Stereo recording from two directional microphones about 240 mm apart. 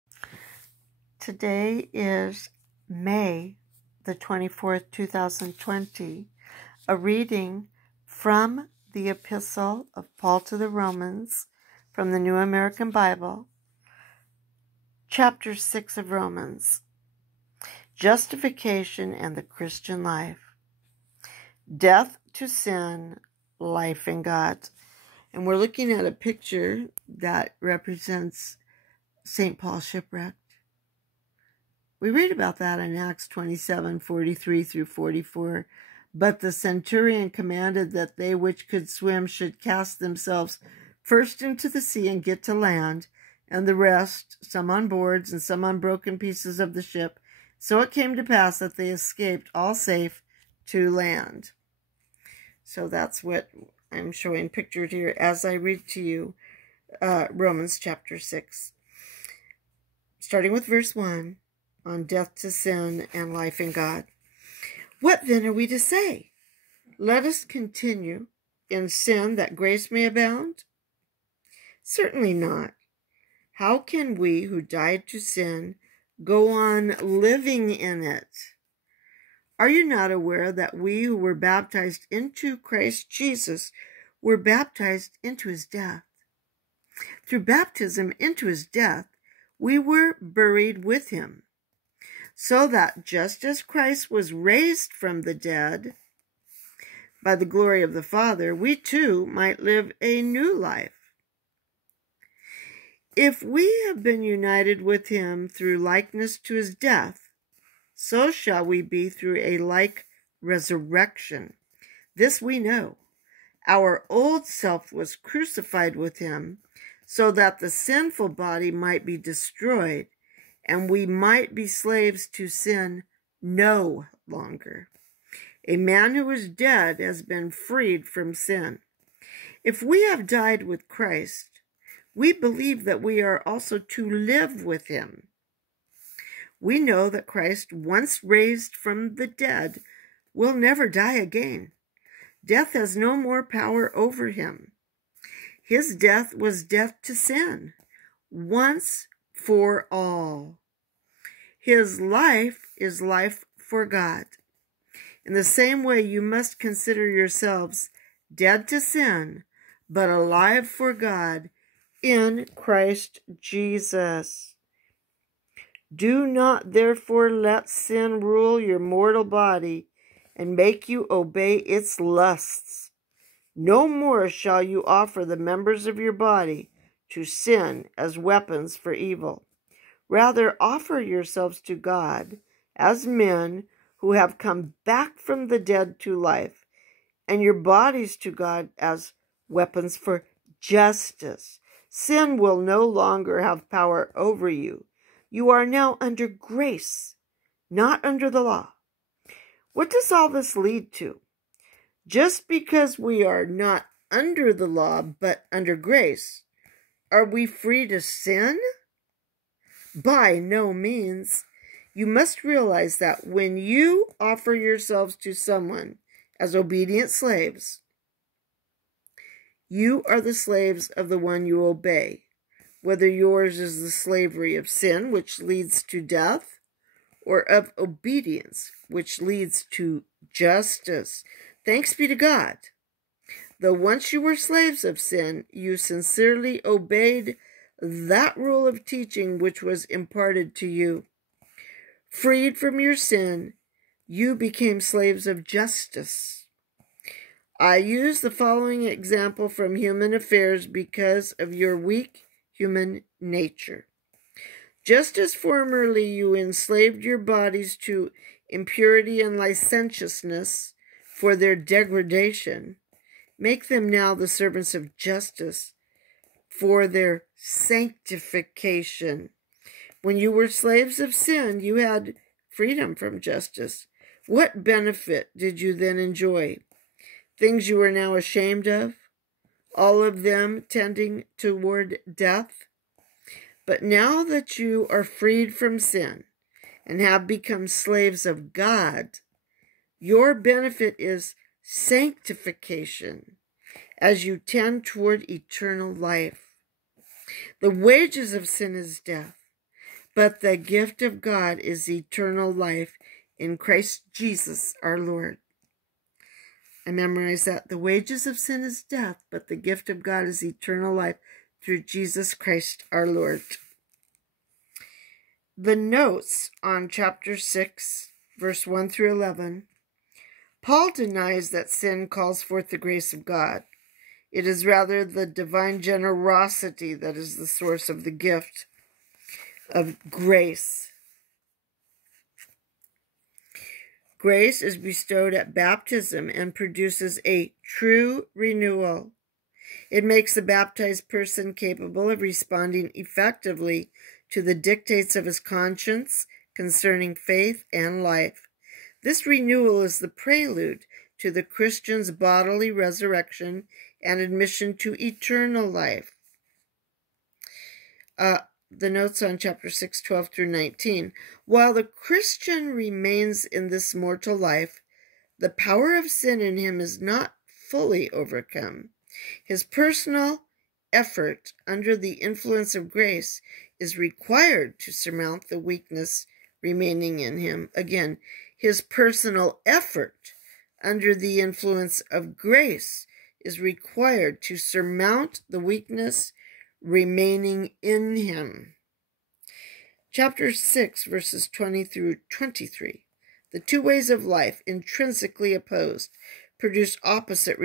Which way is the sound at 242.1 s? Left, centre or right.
Right.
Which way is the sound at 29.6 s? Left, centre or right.
Right.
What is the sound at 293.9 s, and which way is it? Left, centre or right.
Speech, right.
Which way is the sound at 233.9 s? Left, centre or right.
Right.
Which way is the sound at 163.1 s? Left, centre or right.
Centre.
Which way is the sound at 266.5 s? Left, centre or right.
Right.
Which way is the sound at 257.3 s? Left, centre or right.
Right.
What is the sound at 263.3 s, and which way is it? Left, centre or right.
Speech, right.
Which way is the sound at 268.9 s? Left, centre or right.
Right.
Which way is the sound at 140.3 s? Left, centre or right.
Right.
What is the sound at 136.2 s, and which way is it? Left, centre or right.
Speech, right.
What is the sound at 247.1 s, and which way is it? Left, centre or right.
Speech, right.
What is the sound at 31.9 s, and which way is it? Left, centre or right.
Speech, right.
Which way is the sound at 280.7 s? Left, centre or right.
Right.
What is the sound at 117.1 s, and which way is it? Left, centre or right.
Speech, right.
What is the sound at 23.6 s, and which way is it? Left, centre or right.
Speech, right.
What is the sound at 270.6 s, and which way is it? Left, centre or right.
Speech, right.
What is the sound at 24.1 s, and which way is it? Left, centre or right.
Speech, centre.